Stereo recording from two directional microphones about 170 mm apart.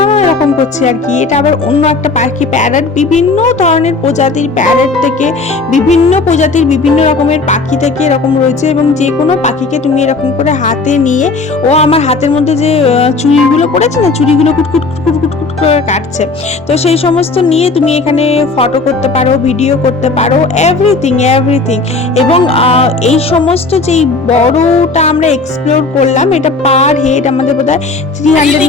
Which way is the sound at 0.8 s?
45° left (ahead or behind).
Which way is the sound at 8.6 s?
45° left (ahead or behind).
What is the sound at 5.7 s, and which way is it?
Music, 40° left (ahead or behind).